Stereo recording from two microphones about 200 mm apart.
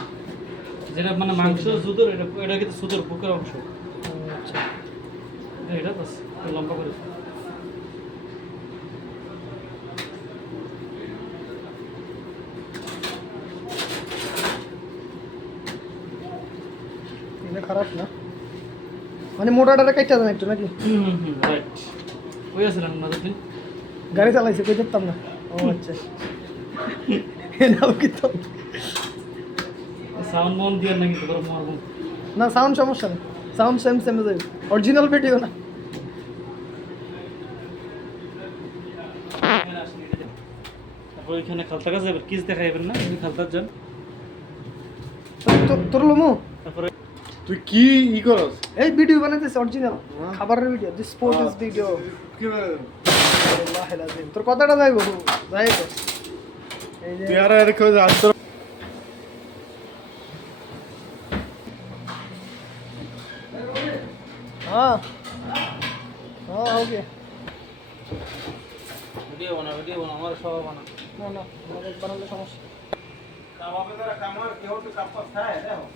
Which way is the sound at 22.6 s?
40° right (ahead or behind).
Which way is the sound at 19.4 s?
5° right (ahead or behind).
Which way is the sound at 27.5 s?
5° right (ahead or behind).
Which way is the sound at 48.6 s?
Centre (ahead or behind).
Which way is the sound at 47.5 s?
25° right (ahead or behind).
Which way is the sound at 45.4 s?
Centre (ahead or behind).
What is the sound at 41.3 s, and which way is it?
Speech, 30° right (ahead or behind).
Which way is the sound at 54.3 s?
5° right (ahead or behind).